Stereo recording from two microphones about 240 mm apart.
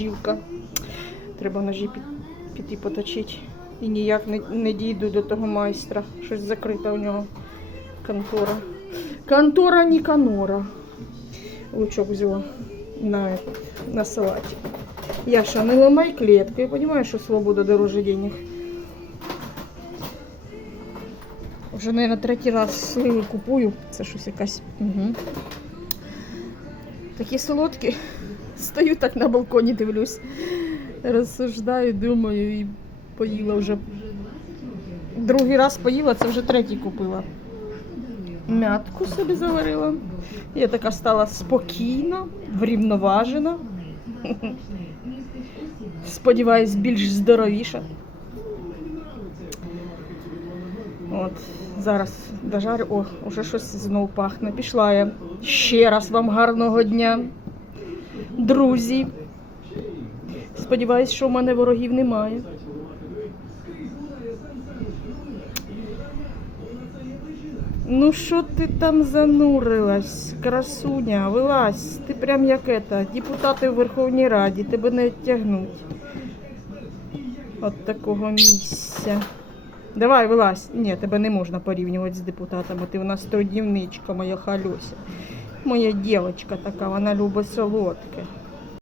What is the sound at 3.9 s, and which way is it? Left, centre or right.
Speech, left.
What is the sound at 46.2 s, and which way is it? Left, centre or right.
Speech, centre.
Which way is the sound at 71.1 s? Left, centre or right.
Centre.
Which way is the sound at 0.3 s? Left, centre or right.
Left.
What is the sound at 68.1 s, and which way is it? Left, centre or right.
A woman's voice, left.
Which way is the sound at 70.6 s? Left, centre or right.
Left.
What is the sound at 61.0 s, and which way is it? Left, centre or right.
A woman's voice, left.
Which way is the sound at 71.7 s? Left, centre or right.
Left.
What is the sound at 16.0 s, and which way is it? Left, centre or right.
Speech, left.